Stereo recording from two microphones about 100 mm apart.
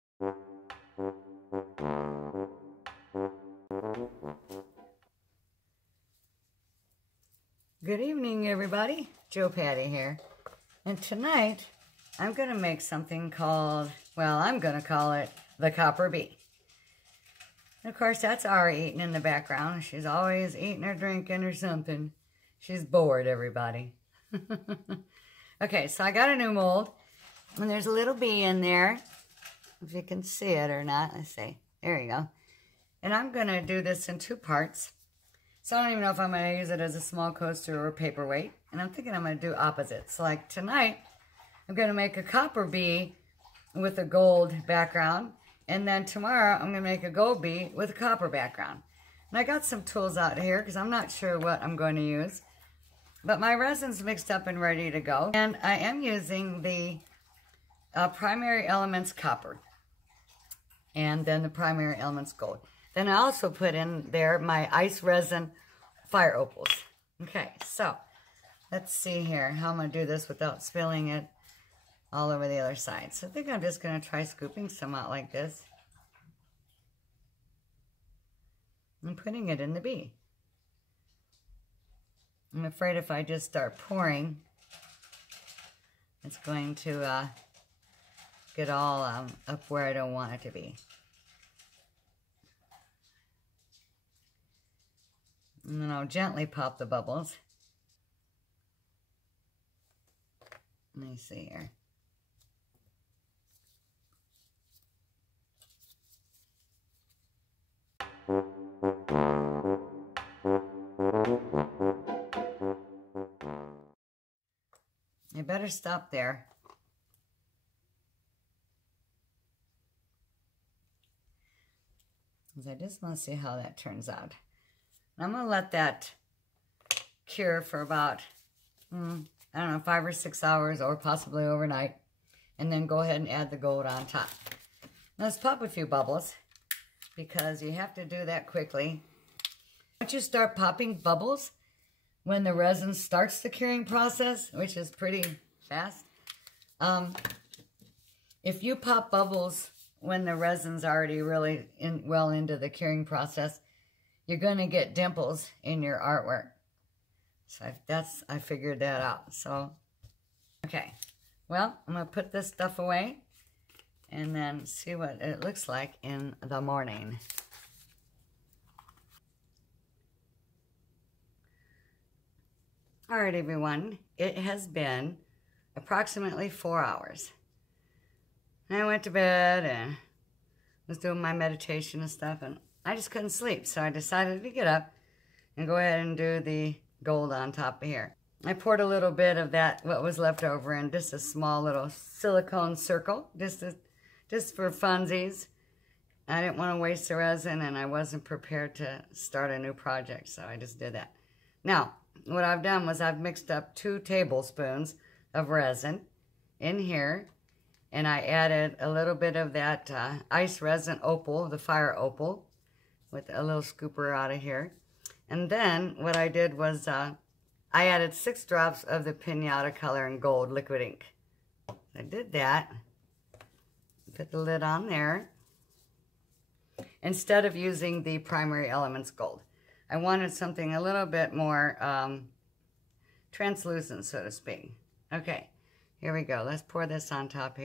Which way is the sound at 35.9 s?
30° right (ahead or behind).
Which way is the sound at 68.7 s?
40° right (ahead or behind).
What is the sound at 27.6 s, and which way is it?
A woman's voice, 30° right (ahead or behind).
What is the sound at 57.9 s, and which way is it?
Speech, 15° right (ahead or behind).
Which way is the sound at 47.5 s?
20° right (ahead or behind).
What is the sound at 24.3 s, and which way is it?
Speech, 20° right (ahead or behind).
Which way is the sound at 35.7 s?
45° right (ahead or behind).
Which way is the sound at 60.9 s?
15° right (ahead or behind).